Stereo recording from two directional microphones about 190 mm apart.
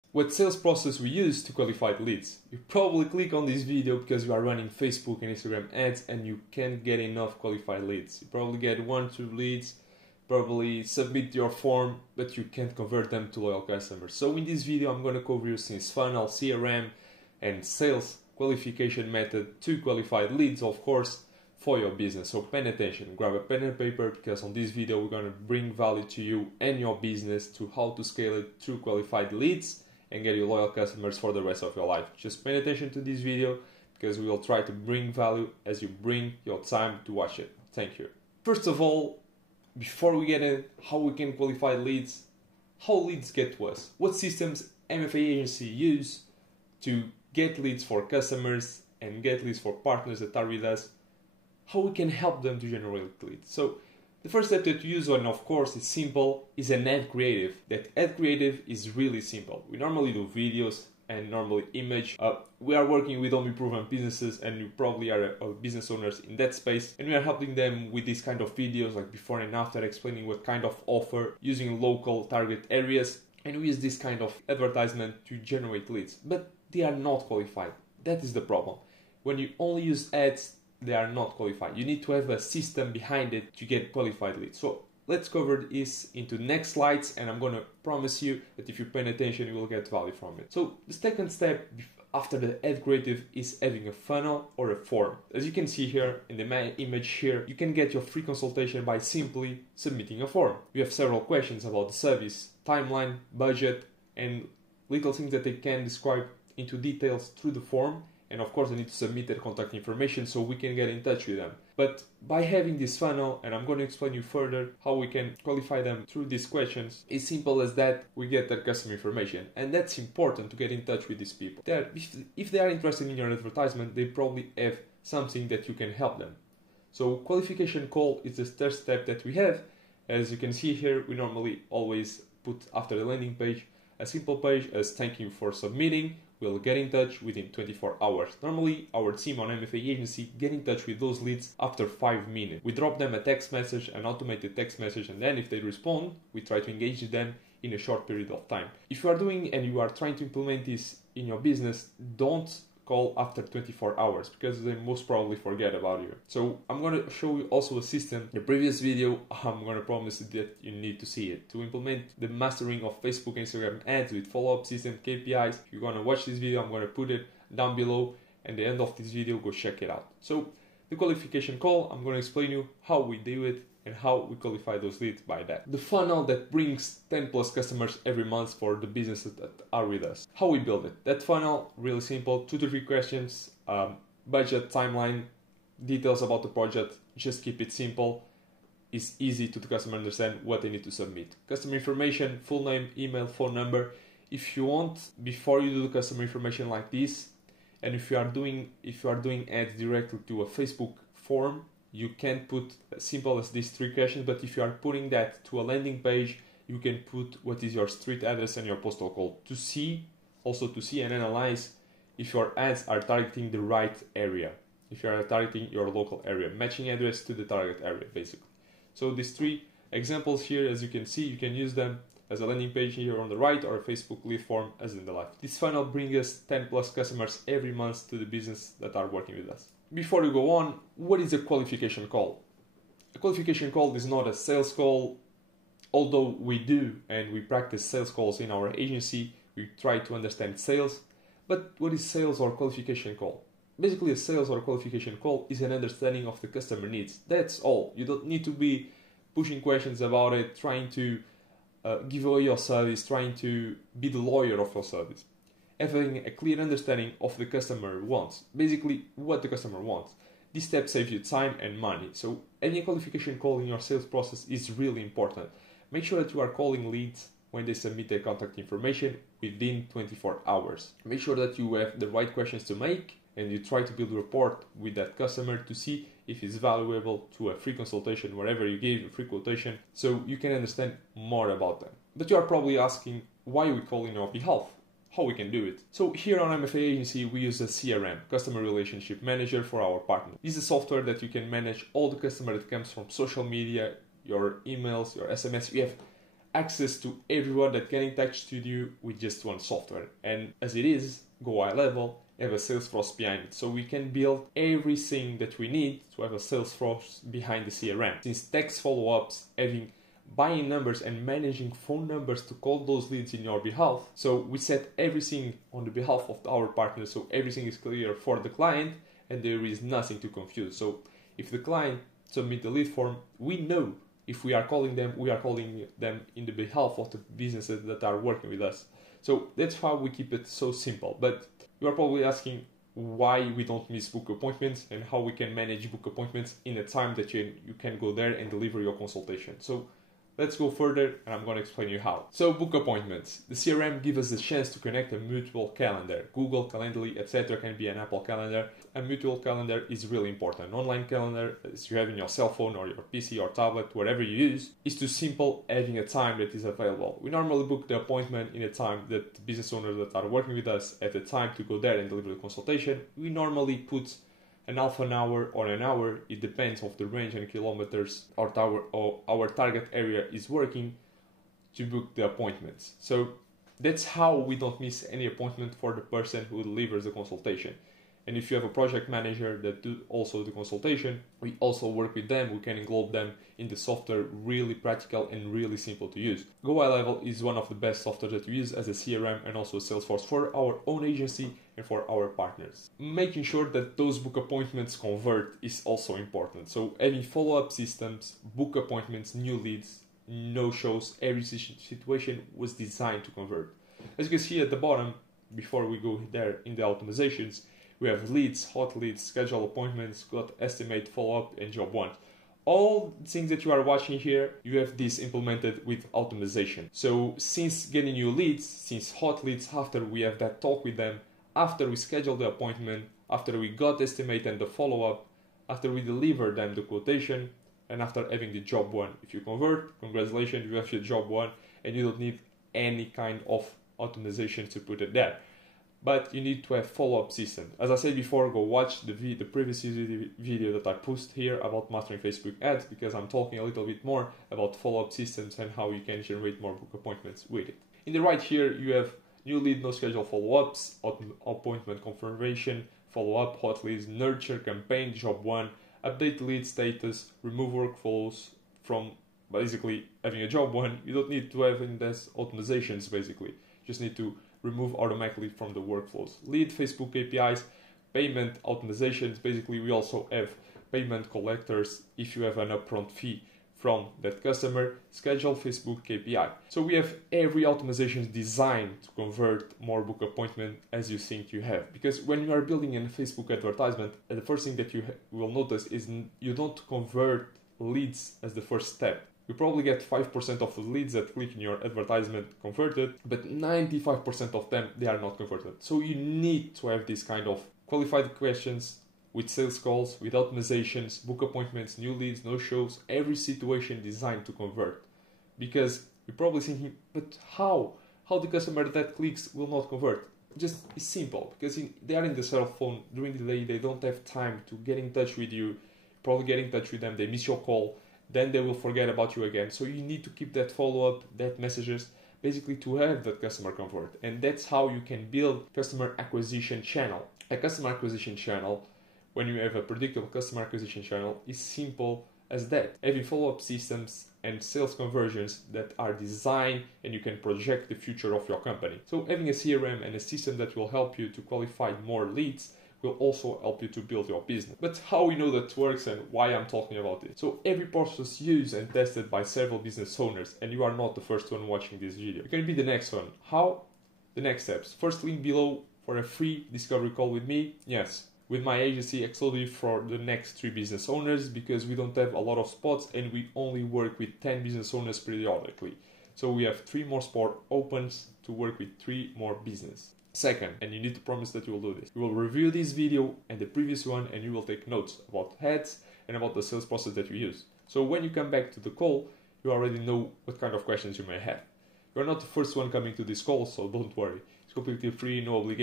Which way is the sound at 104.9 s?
30° left (ahead or behind).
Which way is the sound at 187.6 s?
30° left (ahead or behind).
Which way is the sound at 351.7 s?
30° left (ahead or behind).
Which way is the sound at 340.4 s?
30° left (ahead or behind).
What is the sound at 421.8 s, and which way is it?
Speech, 30° left (ahead or behind).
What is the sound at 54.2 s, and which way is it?
Speech, 30° left (ahead or behind).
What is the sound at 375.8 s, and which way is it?
Speech, 30° left (ahead or behind).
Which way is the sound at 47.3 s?
30° left (ahead or behind).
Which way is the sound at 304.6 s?
25° left (ahead or behind).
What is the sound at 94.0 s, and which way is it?
Speech, 30° left (ahead or behind).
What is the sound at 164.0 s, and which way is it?
Speech, 30° left (ahead or behind).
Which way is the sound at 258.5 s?
30° left (ahead or behind).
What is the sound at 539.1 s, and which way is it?
Speech, 30° left (ahead or behind).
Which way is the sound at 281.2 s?
30° left (ahead or behind).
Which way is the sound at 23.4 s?
25° left (ahead or behind).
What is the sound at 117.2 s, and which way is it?
Speech, 30° left (ahead or behind).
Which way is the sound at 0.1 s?
25° left (ahead or behind).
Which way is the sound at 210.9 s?
30° left (ahead or behind).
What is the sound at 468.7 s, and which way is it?
Speech, 30° left (ahead or behind).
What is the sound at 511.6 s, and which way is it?
Speech, 30° left (ahead or behind).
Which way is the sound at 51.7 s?
30° left (ahead or behind).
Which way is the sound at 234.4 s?
30° left (ahead or behind).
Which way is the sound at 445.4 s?
30° left (ahead or behind).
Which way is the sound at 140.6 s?
30° left (ahead or behind).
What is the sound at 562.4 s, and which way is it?
Speech, 30° left (ahead or behind).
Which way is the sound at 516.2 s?
30° left (ahead or behind).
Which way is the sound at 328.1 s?
30° left (ahead or behind).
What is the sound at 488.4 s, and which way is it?
Speech, 30° left (ahead or behind).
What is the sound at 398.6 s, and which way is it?
Speech, 30° left (ahead or behind).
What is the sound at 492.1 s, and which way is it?
Speech, 30° left (ahead or behind).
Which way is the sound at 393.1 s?
30° left (ahead or behind).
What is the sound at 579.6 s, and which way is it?
Speech, 25° left (ahead or behind).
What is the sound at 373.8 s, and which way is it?
Speech, 30° left (ahead or behind).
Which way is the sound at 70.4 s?
30° left (ahead or behind).